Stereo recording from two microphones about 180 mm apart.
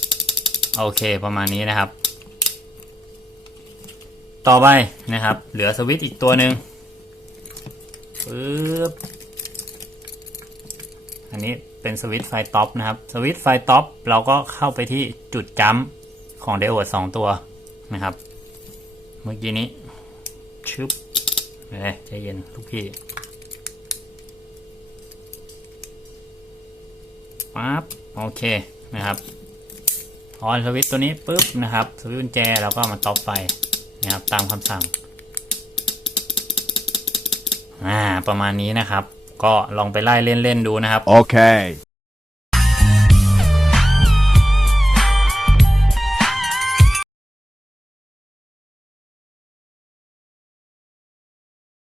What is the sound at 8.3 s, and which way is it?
Speech, 15° right (ahead or behind).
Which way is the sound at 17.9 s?
Centre (ahead or behind).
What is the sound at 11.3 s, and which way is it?
Speech, 10° right (ahead or behind).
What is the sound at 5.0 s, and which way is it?
Speech, 5° left (ahead or behind).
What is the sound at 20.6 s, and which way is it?
Speech, 10° left (ahead or behind).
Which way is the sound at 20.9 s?
30° left (ahead or behind).